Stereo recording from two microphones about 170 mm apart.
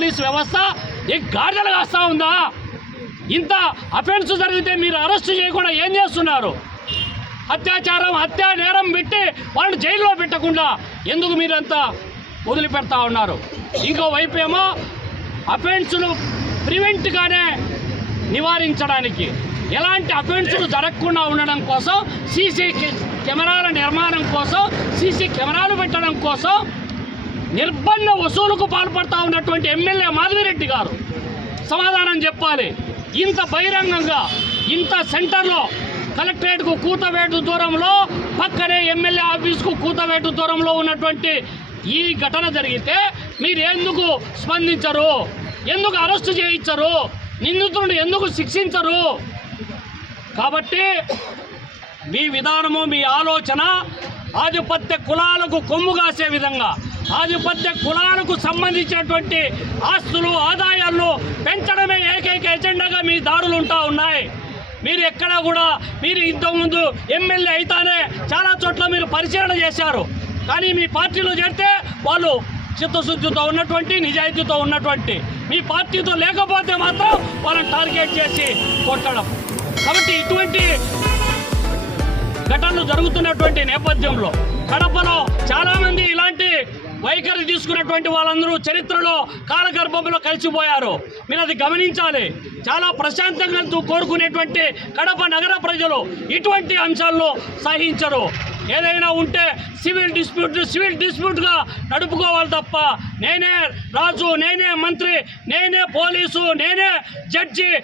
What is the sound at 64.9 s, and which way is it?
A man's voice, centre (ahead or behind).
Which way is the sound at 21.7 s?
30° left (ahead or behind).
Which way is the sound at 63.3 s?
Centre (ahead or behind).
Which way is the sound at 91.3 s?
30° left (ahead or behind).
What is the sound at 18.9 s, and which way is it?
Speech, centre (ahead or behind).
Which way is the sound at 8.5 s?
30° left (ahead or behind).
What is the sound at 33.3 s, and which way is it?
Speech, centre (ahead or behind).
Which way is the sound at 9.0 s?
Centre (ahead or behind).